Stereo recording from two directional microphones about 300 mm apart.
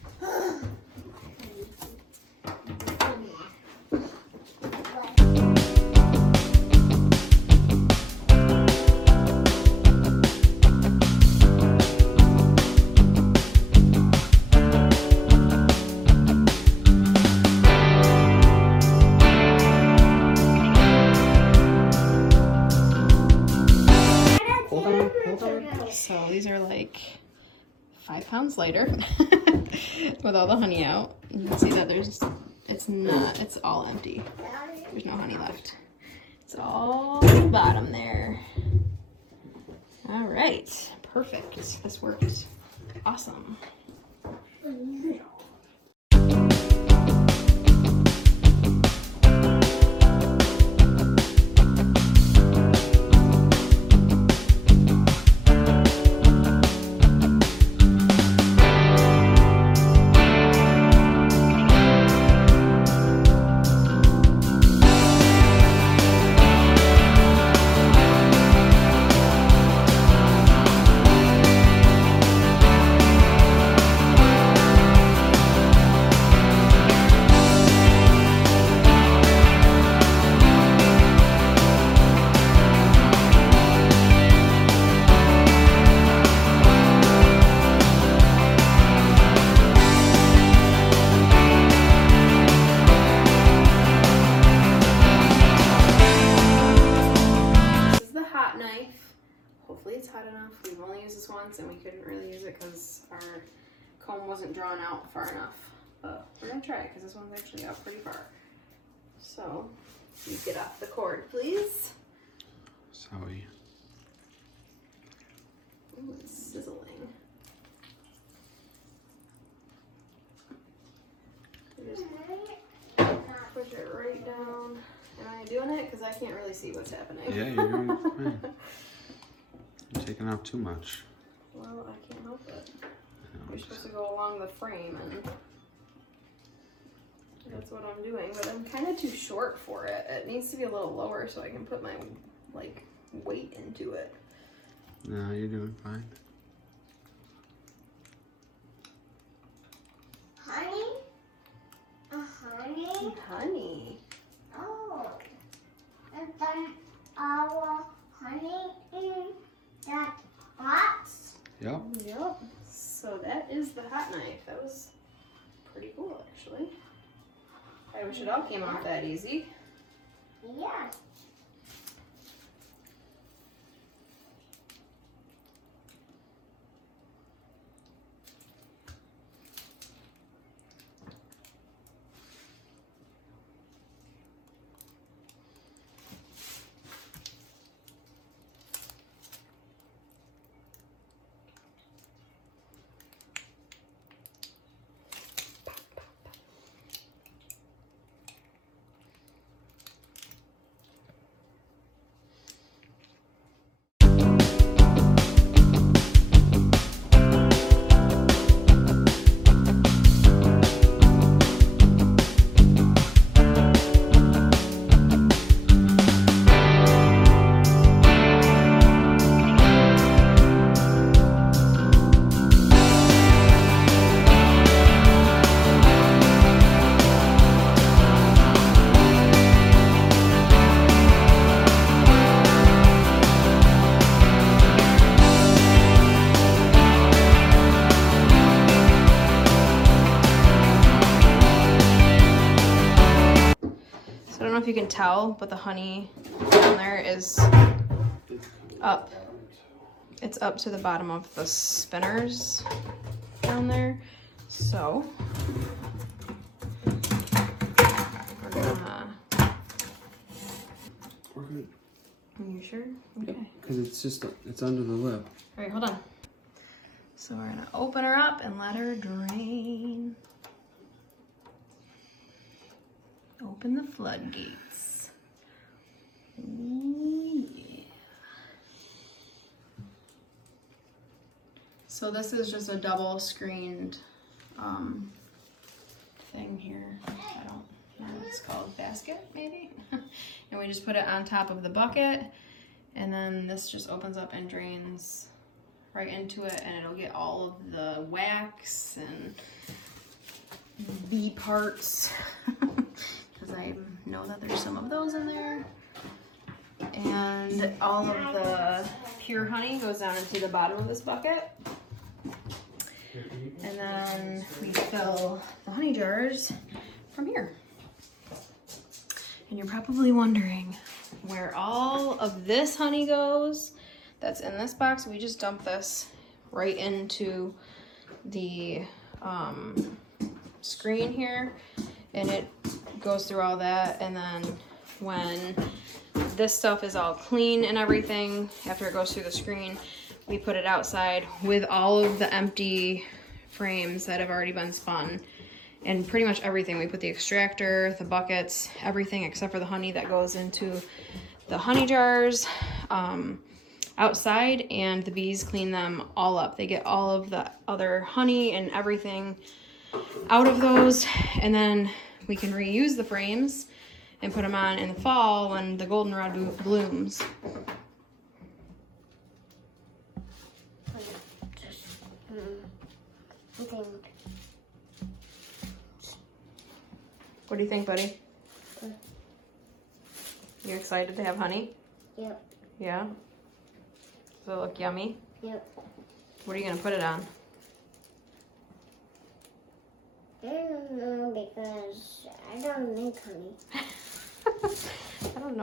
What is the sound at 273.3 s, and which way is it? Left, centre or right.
Speech, centre.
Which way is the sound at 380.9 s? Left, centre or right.
Centre.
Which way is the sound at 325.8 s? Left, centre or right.
Centre.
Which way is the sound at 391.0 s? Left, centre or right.
Centre.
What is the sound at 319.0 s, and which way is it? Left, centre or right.
A woman's voice, centre.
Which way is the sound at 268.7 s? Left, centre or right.
Right.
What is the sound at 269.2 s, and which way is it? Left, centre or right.
Speech, centre.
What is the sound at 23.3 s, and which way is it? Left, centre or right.
Music, centre.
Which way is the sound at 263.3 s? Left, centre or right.
Centre.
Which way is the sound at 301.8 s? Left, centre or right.
Centre.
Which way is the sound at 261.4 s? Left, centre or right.
Centre.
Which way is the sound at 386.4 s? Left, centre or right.
Centre.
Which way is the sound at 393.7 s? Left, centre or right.
Centre.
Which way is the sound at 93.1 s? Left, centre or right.
Centre.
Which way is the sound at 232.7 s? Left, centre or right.
Centre.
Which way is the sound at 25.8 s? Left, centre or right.
Left.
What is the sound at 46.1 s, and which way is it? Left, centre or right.
Music, centre.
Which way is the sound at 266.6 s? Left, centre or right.
Centre.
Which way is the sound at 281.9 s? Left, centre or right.
Centre.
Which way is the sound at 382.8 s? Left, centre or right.
Centre.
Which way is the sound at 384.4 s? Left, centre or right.
Centre.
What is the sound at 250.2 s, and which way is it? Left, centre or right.
Speech, centre.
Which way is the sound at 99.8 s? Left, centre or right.
Centre.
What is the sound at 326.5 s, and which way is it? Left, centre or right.
Speech, centre.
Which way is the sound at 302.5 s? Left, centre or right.
Centre.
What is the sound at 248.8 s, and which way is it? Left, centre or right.
Speech, centre.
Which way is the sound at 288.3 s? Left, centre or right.
Left.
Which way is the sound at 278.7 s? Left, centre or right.
Centre.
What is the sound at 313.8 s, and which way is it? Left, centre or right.
Music, centre.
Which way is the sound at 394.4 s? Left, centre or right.
Centre.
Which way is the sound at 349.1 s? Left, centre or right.
Centre.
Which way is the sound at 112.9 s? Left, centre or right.
Centre.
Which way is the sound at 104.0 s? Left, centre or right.
Centre.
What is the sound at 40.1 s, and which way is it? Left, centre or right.
Speech, centre.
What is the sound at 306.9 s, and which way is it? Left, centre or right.
Music, centre.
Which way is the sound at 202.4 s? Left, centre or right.
Centre.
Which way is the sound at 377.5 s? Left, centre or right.
Centre.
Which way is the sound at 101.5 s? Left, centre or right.
Centre.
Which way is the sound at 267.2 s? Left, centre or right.
Centre.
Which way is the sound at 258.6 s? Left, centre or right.
Centre.